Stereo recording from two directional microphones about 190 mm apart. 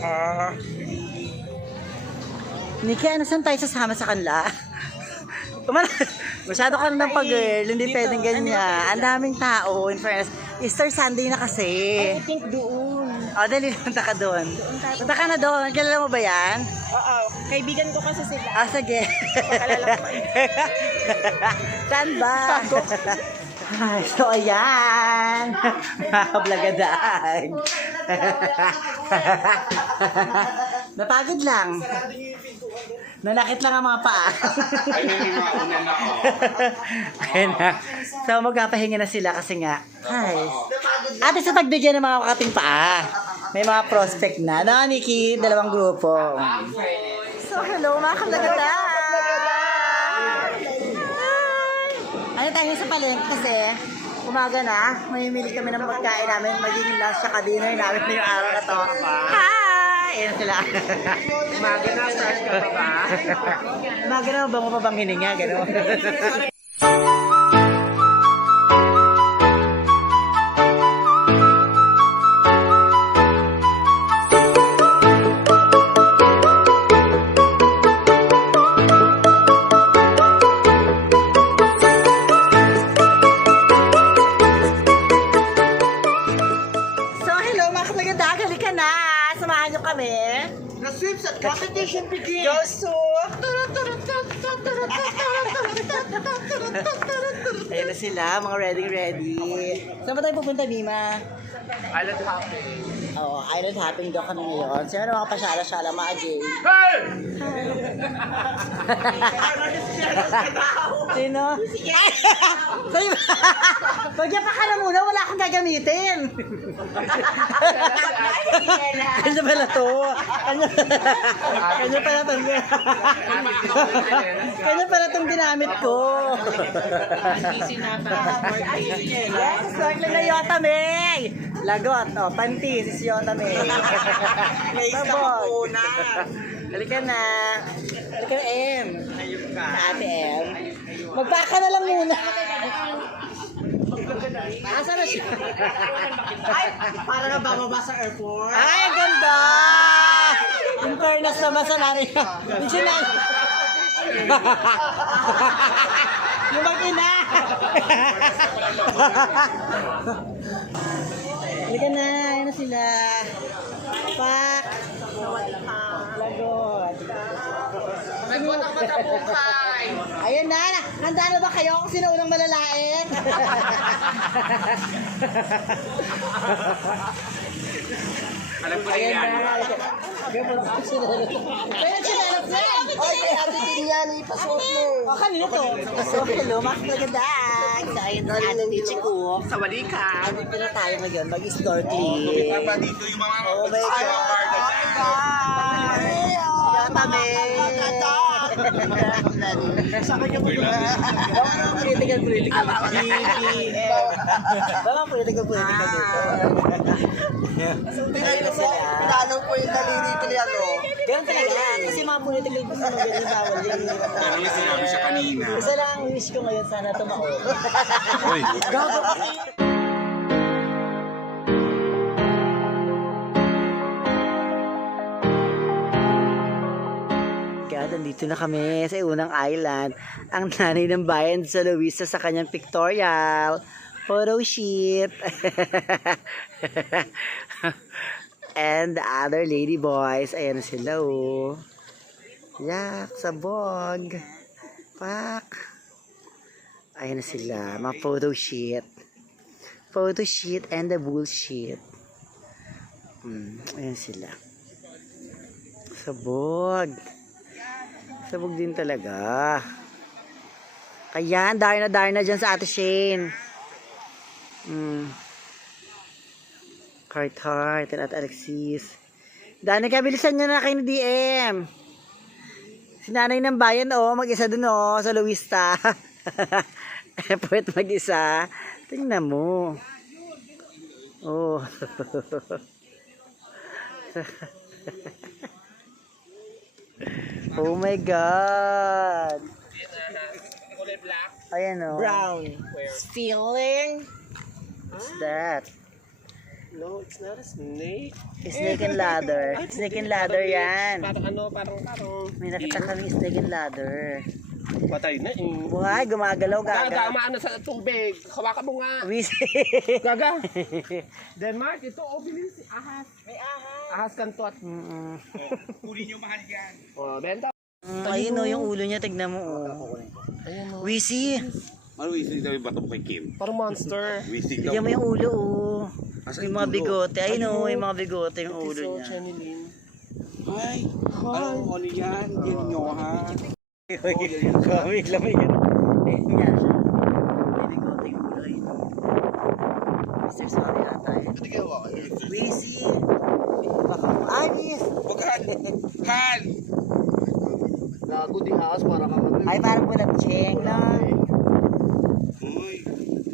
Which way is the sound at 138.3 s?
30° left (ahead or behind).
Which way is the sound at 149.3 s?
20° left (ahead or behind).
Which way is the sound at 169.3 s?
65° left (ahead or behind).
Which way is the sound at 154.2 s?
35° left (ahead or behind).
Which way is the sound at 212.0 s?
35° left (ahead or behind).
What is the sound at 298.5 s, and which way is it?
Speech, 45° right (ahead or behind).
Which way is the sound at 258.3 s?
10° left (ahead or behind).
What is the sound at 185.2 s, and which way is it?
Speech, 40° left (ahead or behind).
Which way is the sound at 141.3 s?
35° left (ahead or behind).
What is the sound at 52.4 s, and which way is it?
A woman's voice, 25° left (ahead or behind).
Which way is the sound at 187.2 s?
35° left (ahead or behind).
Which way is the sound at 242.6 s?
15° left (ahead or behind).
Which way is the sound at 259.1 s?
10° left (ahead or behind).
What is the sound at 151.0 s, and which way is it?
Speech, 25° left (ahead or behind).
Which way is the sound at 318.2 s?
Centre (ahead or behind).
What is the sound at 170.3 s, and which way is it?
A woman's voice, 45° left (ahead or behind).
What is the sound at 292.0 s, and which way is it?
Speech, 40° right (ahead or behind).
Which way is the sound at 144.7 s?
50° left (ahead or behind).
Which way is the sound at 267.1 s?
10° left (ahead or behind).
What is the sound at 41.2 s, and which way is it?
A woman's voice, centre (ahead or behind).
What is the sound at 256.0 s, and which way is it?
Speech, 10° left (ahead or behind).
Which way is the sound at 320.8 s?
Centre (ahead or behind).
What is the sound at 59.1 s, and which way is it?
Music, 10° right (ahead or behind).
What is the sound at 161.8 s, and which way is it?
Speech, 40° left (ahead or behind).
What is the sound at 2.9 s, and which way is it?
A woman's voice, 10° right (ahead or behind).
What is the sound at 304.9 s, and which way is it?
Speech, 20° left (ahead or behind).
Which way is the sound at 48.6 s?
20° left (ahead or behind).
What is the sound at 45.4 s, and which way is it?
A woman's voice, 25° right (ahead or behind).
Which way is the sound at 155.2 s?
30° left (ahead or behind).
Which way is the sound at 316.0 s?
55° left (ahead or behind).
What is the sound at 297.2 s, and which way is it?
Speech, 40° left (ahead or behind).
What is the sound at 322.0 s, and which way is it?
Speech, 15° left (ahead or behind).